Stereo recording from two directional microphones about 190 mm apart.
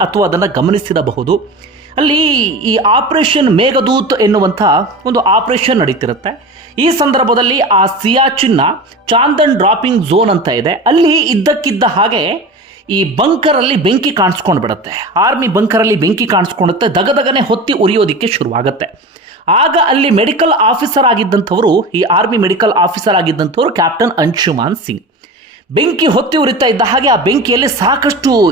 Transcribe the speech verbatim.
ಅಥವಾ ಅದನ್ನು ಗಮನಿಸಿರಬಹುದು. ಅಲ್ಲಿ ಈ ಆಪರೇಷನ್ ಮೇಘದೂತ್ ಎನ್ನುವಂಥ ಒಂದು ಆಪರೇಷನ್ ನಡೀತಿರುತ್ತೆ. ಈ ಸಂದರ್ಭದಲ್ಲಿ ಆ ಸಿಯಾಚಿನ್ನ ಚಾಂದನ್ ಡ್ರಾಪಿಂಗ್ ಝೋನ್ ಅಂತ ಇದೆ, ಅಲ್ಲಿ ಇದ್ದಕ್ಕಿದ್ದ ಹಾಗೆ ಈ ಬಂಕರಲ್ಲಿ ಬೆಂಕಿ ಕಾಣಿಸ್ಕೊಂಡು ಬಿಡುತ್ತೆ. ಆರ್ಮಿ ಬಂಕರಲ್ಲಿ ಬೆಂಕಿ ಕಾಣಿಸ್ಕೊಳ್ಳುತ್ತೆ, ದಗದಗನೆ ಹೊತ್ತಿ ಉರಿಯೋದಕ್ಕೆ ಶುರುವಾಗುತ್ತೆ. ಆಗ ಅಲ್ಲಿ ಮೆಡಿಕಲ್ ಆಫೀಸರ್ ಆಗಿದ್ದಂಥವರು, ಈ army medical officer ಆಗಿದ್ದಂಥವರು captain Anshuman Singh. ಬೆಂಕಿ ಹೊತ್ತಿ ಉರಿತಾ ಇದ್ದ ಹಾಗೆ ಆ ಬೆಂಕಿಯಲ್ಲಿ ಸಾಕಷ್ಟು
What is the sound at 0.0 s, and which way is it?
Speech, 15° right (ahead or behind).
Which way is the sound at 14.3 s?
15° right (ahead or behind).